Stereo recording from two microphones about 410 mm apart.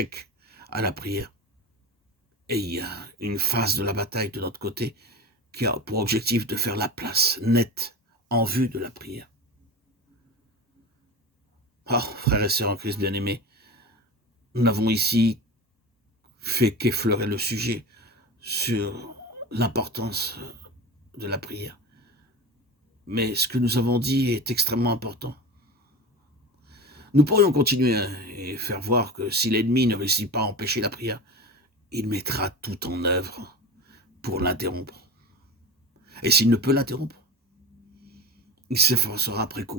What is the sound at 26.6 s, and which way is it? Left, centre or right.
Speech, right.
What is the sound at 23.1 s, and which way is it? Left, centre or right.
Speech, right.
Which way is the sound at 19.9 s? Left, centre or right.
Right.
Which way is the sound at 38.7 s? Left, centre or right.
Right.